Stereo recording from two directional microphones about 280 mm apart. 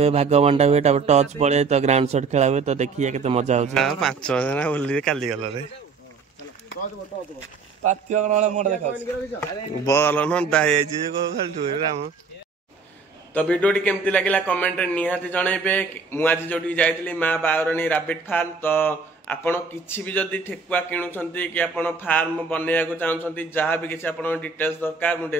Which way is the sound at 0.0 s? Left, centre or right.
Right.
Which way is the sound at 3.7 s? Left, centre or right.
Centre.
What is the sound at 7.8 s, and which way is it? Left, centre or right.
Speech, right.